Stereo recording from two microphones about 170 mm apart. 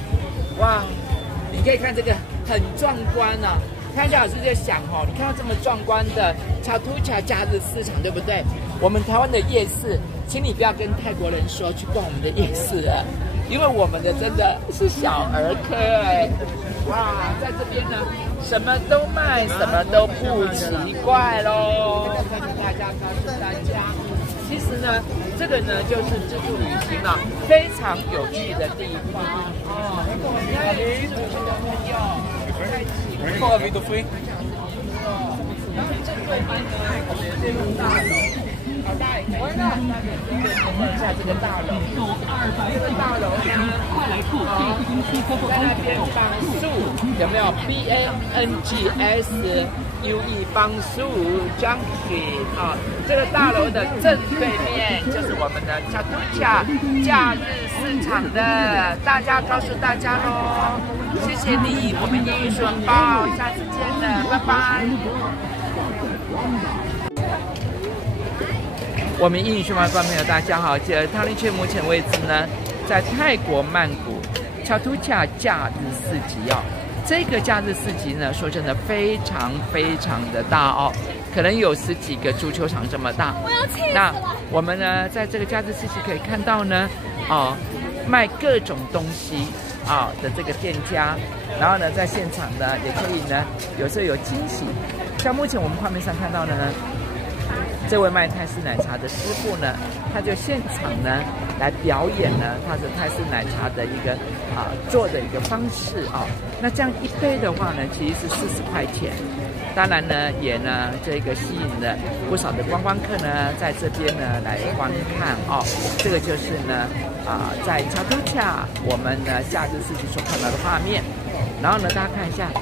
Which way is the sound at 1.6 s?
65° left (ahead or behind).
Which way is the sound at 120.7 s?
15° right (ahead or behind).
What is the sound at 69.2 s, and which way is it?
Speech, 5° right (ahead or behind).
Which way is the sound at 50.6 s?
15° right (ahead or behind).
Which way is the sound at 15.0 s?
10° left (ahead or behind).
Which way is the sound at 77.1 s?
5° right (ahead or behind).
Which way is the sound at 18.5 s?
20° right (ahead or behind).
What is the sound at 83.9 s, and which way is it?
Speech, 10° right (ahead or behind).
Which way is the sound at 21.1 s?
5° right (ahead or behind).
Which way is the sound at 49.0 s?
30° right (ahead or behind).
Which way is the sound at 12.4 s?
35° left (ahead or behind).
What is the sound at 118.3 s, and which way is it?
Speech, 10° right (ahead or behind).